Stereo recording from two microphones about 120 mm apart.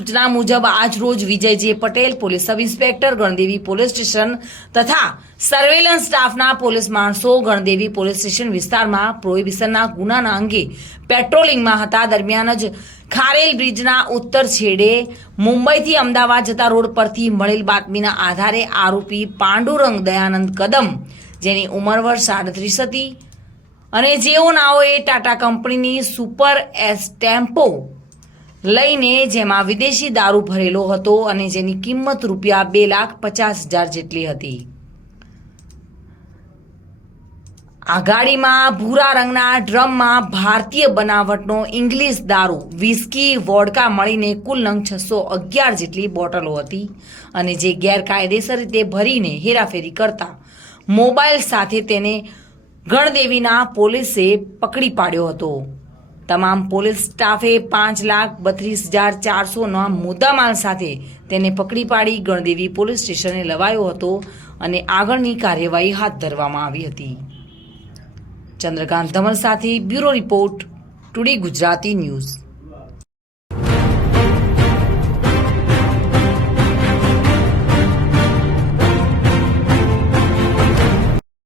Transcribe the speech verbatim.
સૂચના મુજબ આજ રોજ Vijayji Patel police sub inspector Gandevi police station તથા સર્વેલન્સ સ્ટાફના પોલીસ માણસો ગણદેવી પોલીસ સ્ટેશન વિસ્તારમાં પ્રોહિબિશનના ગુનાના અંગે પેટ્રોલિંગમાં હતા. દરમિયાન જ ખારેલ બ્રિજના ઉત્તર છેડે મુંબઈથી અમદાવાદ જતા રોડ પરથી મળેલ બાતમીના આધારે આરોપી પાંડુરંગ દયાનંદ કદમ, જેની ઉંમર વર્ષ સાડત્રીસ હતી અને જેઓ નાઓએ ટાટા કંપનીની સુપર એસ ટેમ્પો લઈને જેમાં વિદેશી દારૂ ભરેલો હતો અને જેની કિંમત રૂપિયા બે લાખ પચાસ હજાર જેટલી હતી. આ ગાડીમાં ભૂરા રંગના ડ્રમમાં ભારતીય બનાવટનો ઇંગ્લિશ દારૂ, વિસ્કી, વોડકા મળીને કુલ નંગ છસો અગિયાર જેટલી બોટલો હતી અને જે ગેરકાયદેસર રીતે ભરીને હેરાફેરી કરતા મોબાઈલ સાથે તેને ગણદેવીના પોલીસે પકડી પાડ્યો હતો. તમામ પોલીસ સ્ટાફે પાંચ લાખ બત્રીસ હજાર ચારસોના મુદ્દામાલ સાથે તેને પકડી પાડી ગણદેવી પોલીસ સ્ટેશને લવાયો હતો અને આગળની કાર્યવાહી હાથ ધરવામાં આવી હતી. ચંદ્રકાંત ધમલ સાથે bureau report, today Gujarati news.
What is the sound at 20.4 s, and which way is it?
Speech, 15° right (ahead or behind).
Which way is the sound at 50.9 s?
15° right (ahead or behind).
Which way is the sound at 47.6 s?
20° right (ahead or behind).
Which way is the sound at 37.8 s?
20° right (ahead or behind).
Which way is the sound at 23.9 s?
20° right (ahead or behind).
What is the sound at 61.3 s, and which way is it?
A woman's voice, 20° right (ahead or behind).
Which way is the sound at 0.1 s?
20° right (ahead or behind).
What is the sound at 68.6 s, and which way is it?
A woman's voice, 25° right (ahead or behind).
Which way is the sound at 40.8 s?
20° right (ahead or behind).